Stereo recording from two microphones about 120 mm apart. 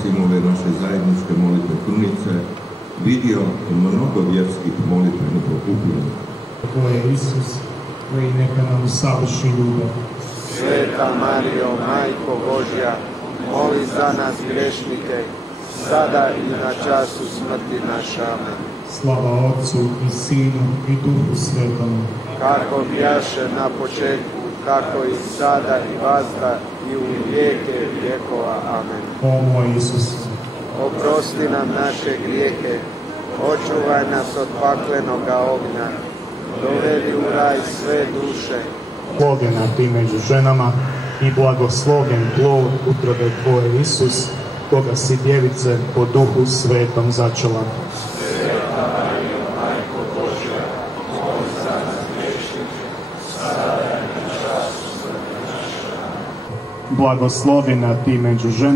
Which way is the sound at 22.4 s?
30° right (ahead or behind).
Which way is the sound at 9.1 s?
Centre (ahead or behind).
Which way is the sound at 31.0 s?
25° right (ahead or behind).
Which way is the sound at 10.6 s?
30° right (ahead or behind).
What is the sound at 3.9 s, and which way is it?
Speech, centre (ahead or behind).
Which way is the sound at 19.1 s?
5° right (ahead or behind).